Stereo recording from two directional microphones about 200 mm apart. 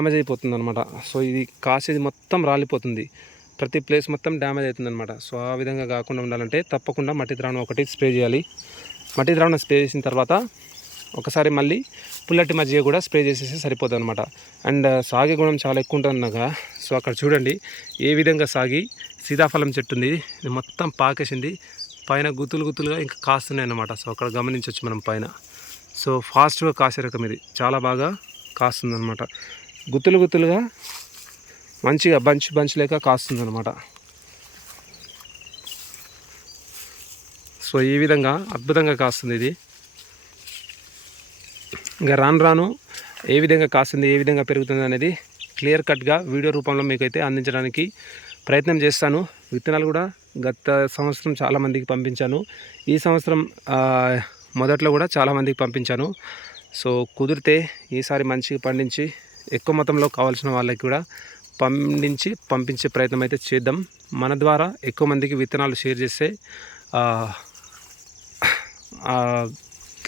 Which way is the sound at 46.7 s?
10° right (ahead or behind).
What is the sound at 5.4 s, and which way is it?
Speech, 5° right (ahead or behind).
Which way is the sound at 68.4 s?
20° right (ahead or behind).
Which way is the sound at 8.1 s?
5° right (ahead or behind).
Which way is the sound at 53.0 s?
30° right (ahead or behind).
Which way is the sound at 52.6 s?
20° right (ahead or behind).